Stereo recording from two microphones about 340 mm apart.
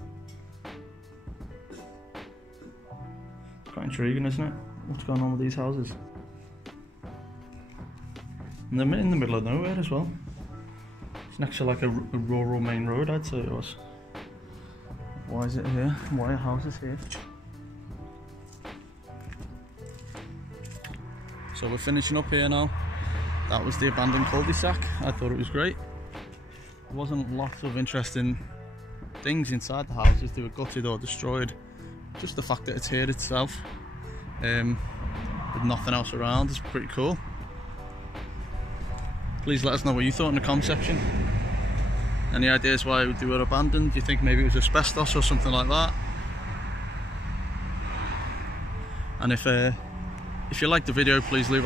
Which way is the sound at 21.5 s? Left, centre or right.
Centre.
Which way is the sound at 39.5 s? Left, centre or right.
Centre.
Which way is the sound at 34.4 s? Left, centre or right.
Centre.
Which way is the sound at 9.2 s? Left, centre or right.
Centre.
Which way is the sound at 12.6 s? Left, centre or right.
Centre.